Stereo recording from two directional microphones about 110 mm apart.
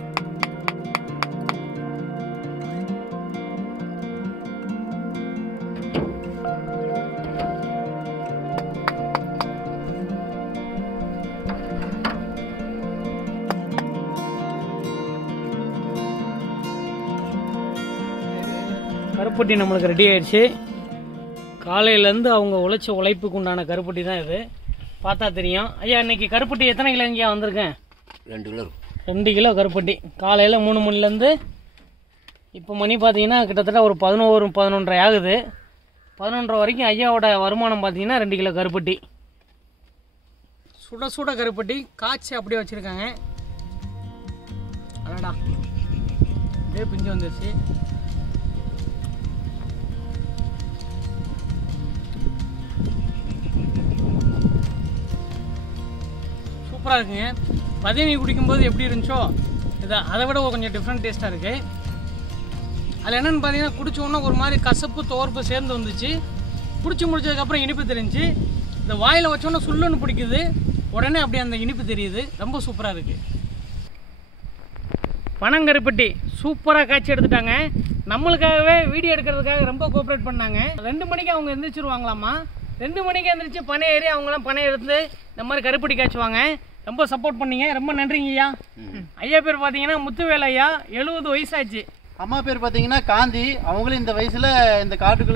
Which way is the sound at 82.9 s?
15° right (ahead or behind).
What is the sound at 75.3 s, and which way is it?
A man's voice, 10° left (ahead or behind).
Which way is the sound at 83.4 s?
5° left (ahead or behind).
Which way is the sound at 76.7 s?
10° right (ahead or behind).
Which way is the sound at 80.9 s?
25° right (ahead or behind).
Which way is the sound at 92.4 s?
30° left (ahead or behind).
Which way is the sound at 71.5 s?
5° left (ahead or behind).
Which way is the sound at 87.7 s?
5° right (ahead or behind).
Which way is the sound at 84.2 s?
15° left (ahead or behind).